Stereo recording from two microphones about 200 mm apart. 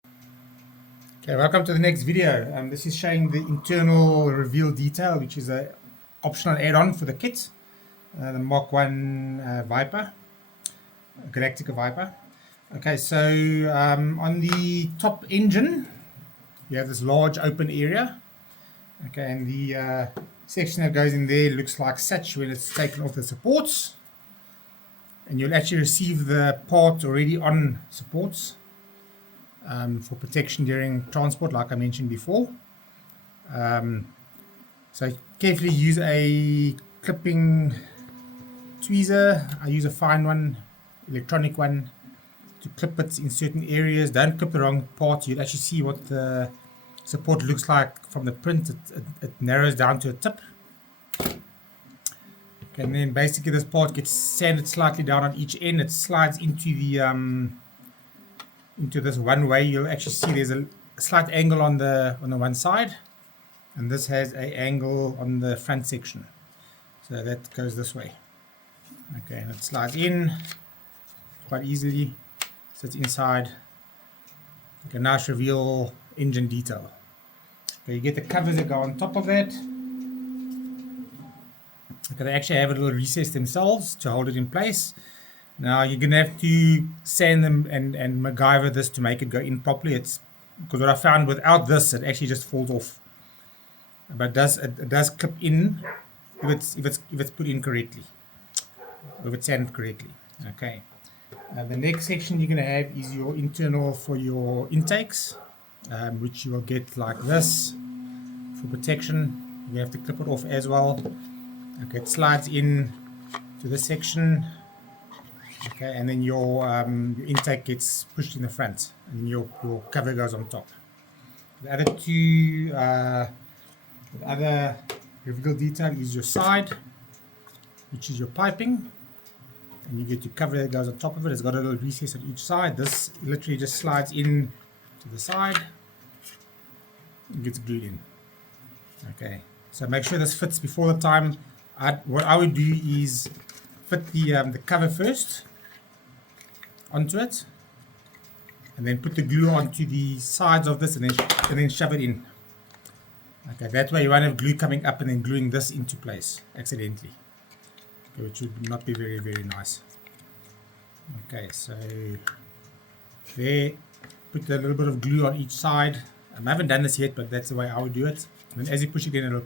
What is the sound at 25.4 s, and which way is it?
Speech, 70° left (ahead or behind).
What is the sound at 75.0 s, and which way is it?
Speech, 70° left (ahead or behind).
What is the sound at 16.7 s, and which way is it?
Speech, 65° left (ahead or behind).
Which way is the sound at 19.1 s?
55° left (ahead or behind).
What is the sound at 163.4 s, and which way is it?
Speech, 70° left (ahead or behind).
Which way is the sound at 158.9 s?
70° left (ahead or behind).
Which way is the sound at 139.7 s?
70° left (ahead or behind).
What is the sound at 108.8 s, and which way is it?
Speech, 65° left (ahead or behind).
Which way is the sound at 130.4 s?
70° left (ahead or behind).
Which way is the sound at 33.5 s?
70° left (ahead or behind).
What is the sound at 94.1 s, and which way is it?
Speech, 70° left (ahead or behind).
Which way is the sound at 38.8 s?
75° left (ahead or behind).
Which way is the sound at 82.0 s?
65° left (ahead or behind).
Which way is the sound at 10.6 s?
60° left (ahead or behind).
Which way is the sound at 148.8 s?
70° left (ahead or behind).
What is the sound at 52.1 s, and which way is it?
Clicking, 65° left (ahead or behind).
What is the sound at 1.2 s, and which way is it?
Speech, 65° left (ahead or behind).